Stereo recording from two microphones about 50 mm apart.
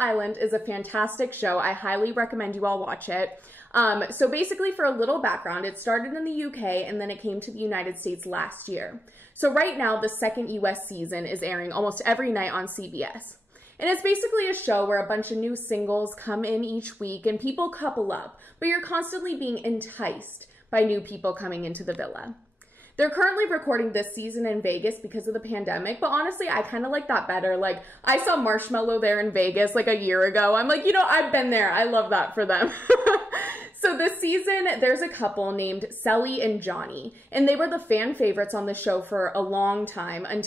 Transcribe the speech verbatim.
Island is a fantastic show. I highly recommend you all watch it. Um, so basically, for a little background, it started in the U K and then it came to the United States last year. So right now, the second U S season is airing almost every night on C B S. And it's basically a show where a bunch of new singles come in each week and people couple up, but you're constantly being enticed by new people coming into the villa. They're currently recording this season in Vegas because of the pandemic, but honestly, I kind of like that better. Like, I saw Marshmello there in Vegas like a year ago. I'm like, you know, I've been there. I love that for them. So this season, there's a couple named Selly and Johnny, and they were the fan favorites on the show for a long time until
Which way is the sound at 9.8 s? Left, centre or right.
Left.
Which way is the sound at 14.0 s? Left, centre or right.
Right.